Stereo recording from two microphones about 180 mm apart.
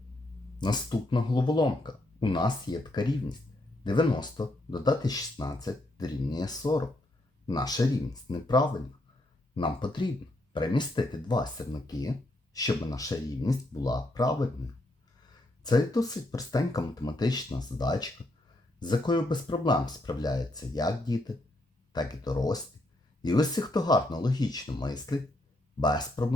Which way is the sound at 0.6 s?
25° left (ahead or behind).